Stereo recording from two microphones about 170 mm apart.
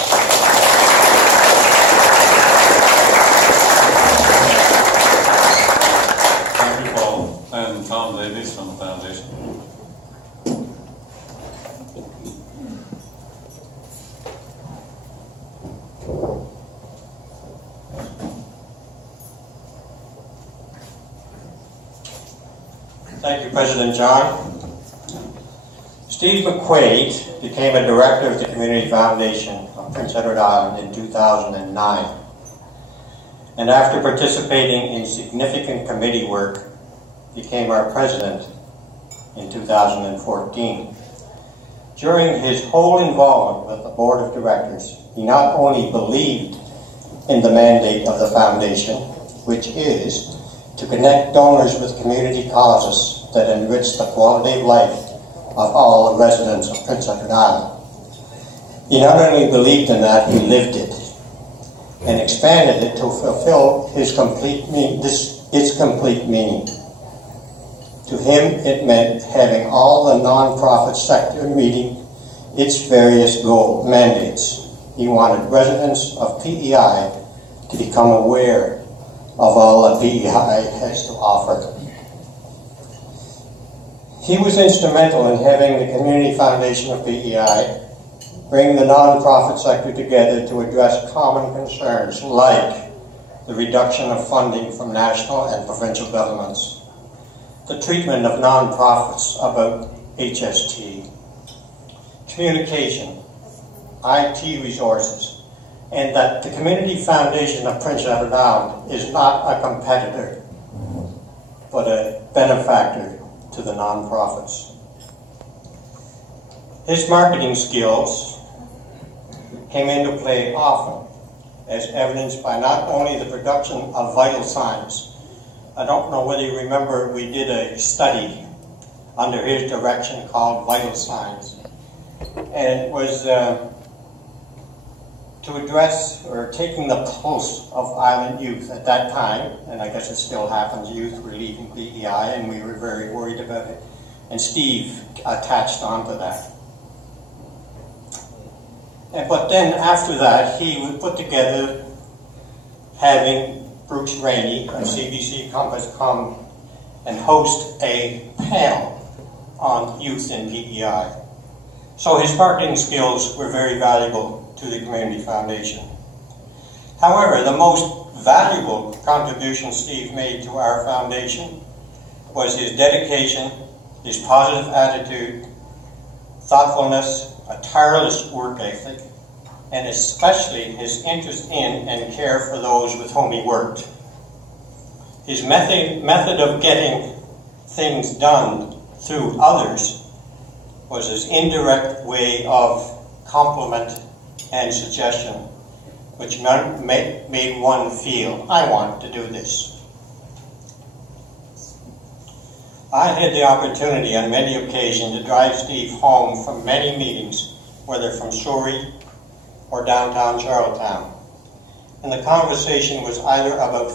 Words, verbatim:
Thank you, Paul, and Tom Davies from the foundation. Thank you, President John. Steve McQuaid became a director of the Community Foundation of Prince Edward Island in two thousand nine. And after participating in significant committee work, became our president in two thousand fourteen. During his whole involvement with the board of directors, he not only believed in the mandate of the foundation, which is to connect donors with community causes that enrich the quality of life of all the residents of Prince Edward Island. He not only believed in that, he lived it and expanded it to fulfill his complete mean, this, its complete meaning. To him, it meant having all the nonprofit sector meeting its various goal mandates. He wanted residents of P E I to become aware of all that P E I has to offer. He was instrumental in having the Community Foundation of P E I bring the nonprofit sector together to address common concerns like the reduction of funding from national and provincial governments, the treatment of nonprofits about H S T, communication, I T resources, and that the Community Foundation of Prince Edward Island is not a competitor, but a benefactor to the nonprofits. His marketing skills came into play often, as evidenced by not only the production of vital signs. I don't know whether you remember, we did a study under his direction called Vital Signs, and it was uh, to address or taking the pulse of island youth at that time, and I guess it still happens, youth were leaving P E I and we were very worried about it. And Steve attached onto that. And, but then after that, he would put together, having Bruce Rainey of C B C Compass come and host a panel on youth in P E I. So his marketing skills were very valuable to the Community Foundation. However, the most valuable contribution Steve made to our foundation was his dedication, his positive attitude, thoughtfulness, a tireless work ethic, and especially his interest in and care for those with whom he worked. His method, method of getting things done through others was his indirect way of compliment and suggestion, which made one feel, I want to do this. I had the opportunity on many occasions to drive Steve home from many meetings, whether from Surrey or downtown Charlottetown. And the conversation was either about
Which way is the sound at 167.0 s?
20° right (ahead or behind).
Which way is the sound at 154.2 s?
10° right (ahead or behind).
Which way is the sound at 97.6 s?
20° right (ahead or behind).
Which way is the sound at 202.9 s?
15° right (ahead or behind).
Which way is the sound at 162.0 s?
15° right (ahead or behind).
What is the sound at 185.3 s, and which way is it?
A man's voice, 10° right (ahead or behind).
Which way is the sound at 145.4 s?
15° right (ahead or behind).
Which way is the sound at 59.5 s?
20° right (ahead or behind).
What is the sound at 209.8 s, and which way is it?
A man's voice, 15° right (ahead or behind).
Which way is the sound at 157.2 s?
15° right (ahead or behind).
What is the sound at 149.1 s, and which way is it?
A man's voice, 15° right (ahead or behind).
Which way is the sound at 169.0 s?
15° right (ahead or behind).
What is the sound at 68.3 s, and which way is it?
A man's voice, 20° right (ahead or behind).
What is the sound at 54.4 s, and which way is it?
A man's voice, 20° right (ahead or behind).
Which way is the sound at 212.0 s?
20° right (ahead or behind).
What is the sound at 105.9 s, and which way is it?
A man's voice, 15° right (ahead or behind).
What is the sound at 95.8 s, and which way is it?
A man's voice, 20° right (ahead or behind).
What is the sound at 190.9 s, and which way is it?
A man's voice, 15° right (ahead or behind).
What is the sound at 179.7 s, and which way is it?
A man's voice, 15° right (ahead or behind).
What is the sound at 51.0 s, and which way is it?
A man's voice, 20° right (ahead or behind).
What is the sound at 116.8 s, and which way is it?
A man's voice, 15° right (ahead or behind).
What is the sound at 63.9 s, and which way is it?
A man's voice, 20° right (ahead or behind).